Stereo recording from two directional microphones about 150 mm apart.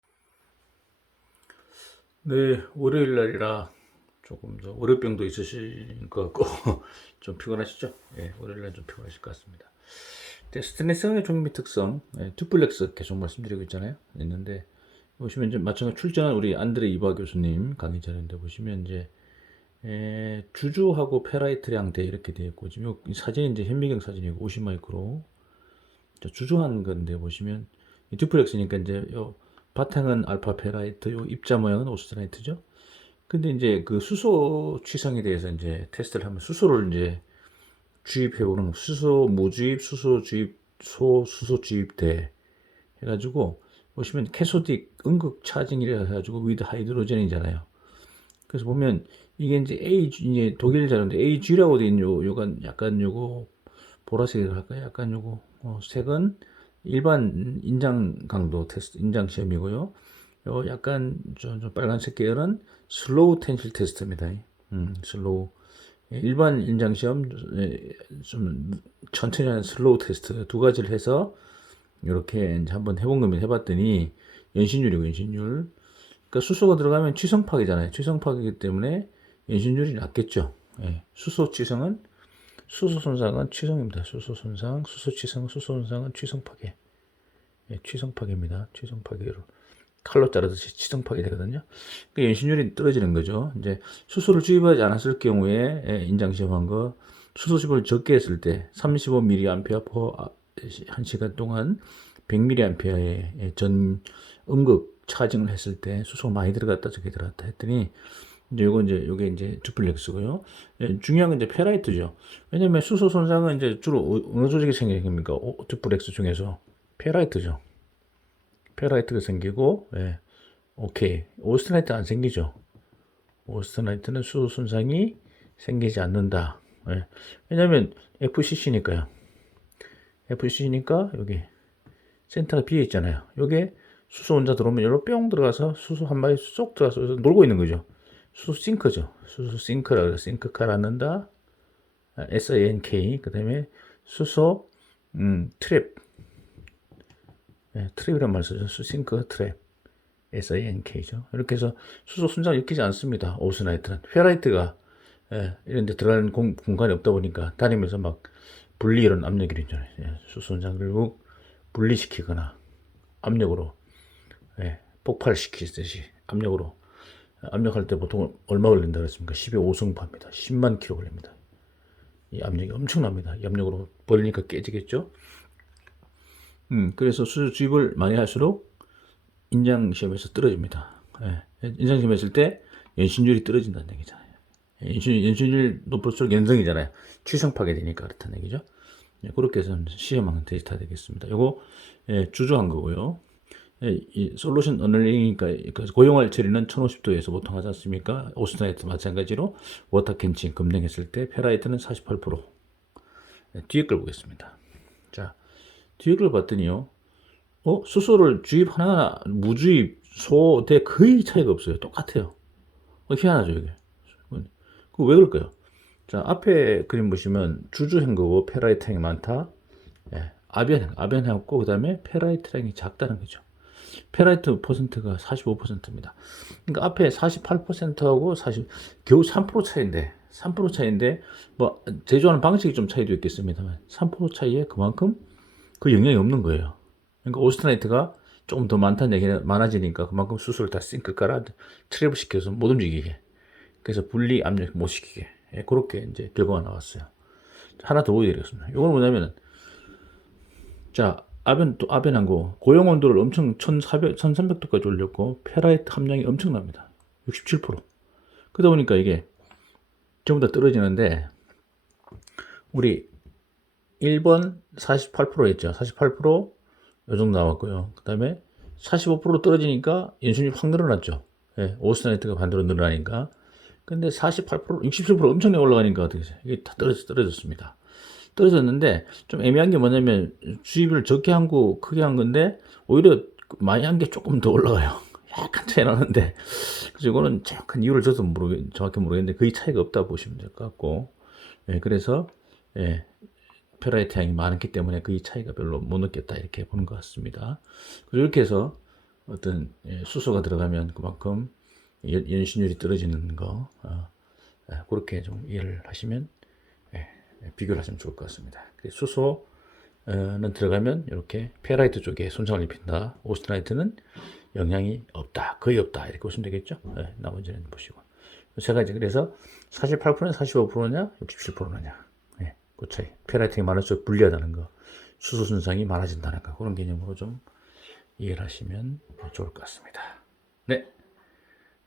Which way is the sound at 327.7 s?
5° right (ahead or behind).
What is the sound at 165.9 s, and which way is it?
Speech, 5° right (ahead or behind).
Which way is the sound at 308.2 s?
25° right (ahead or behind).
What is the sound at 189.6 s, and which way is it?
Speech, 40° right (ahead or behind).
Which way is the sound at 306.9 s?
10° right (ahead or behind).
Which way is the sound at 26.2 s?
45° right (ahead or behind).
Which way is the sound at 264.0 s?
25° right (ahead or behind).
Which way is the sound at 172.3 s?
15° left (ahead or behind).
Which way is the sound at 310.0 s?
10° right (ahead or behind).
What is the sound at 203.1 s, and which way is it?
Speech, 15° right (ahead or behind).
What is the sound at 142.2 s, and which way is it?
Speech, 10° left (ahead or behind).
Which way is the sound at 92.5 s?
25° right (ahead or behind).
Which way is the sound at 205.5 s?
40° right (ahead or behind).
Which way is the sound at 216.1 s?
30° right (ahead or behind).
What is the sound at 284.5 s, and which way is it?
Speech, 30° right (ahead or behind).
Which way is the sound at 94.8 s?
30° right (ahead or behind).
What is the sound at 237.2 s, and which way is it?
Speech, 35° right (ahead or behind).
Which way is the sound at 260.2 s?
35° right (ahead or behind).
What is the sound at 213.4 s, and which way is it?
Speech, 40° right (ahead or behind).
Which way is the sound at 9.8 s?
Centre (ahead or behind).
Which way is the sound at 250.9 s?
45° right (ahead or behind).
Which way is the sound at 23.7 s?
40° right (ahead or behind).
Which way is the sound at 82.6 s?
10° left (ahead or behind).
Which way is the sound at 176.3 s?
40° right (ahead or behind).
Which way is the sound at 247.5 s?
15° right (ahead or behind).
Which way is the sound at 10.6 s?
10° right (ahead or behind).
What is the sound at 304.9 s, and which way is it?
Speech, 5° right (ahead or behind).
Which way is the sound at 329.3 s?
15° right (ahead or behind).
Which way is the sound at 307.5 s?
25° right (ahead or behind).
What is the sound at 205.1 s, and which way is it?
Speech, 20° right (ahead or behind).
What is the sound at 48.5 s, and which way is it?
Speech, 35° right (ahead or behind).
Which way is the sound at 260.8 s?
35° right (ahead or behind).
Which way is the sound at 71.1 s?
30° right (ahead or behind).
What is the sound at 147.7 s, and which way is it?
Speech, 15° left (ahead or behind).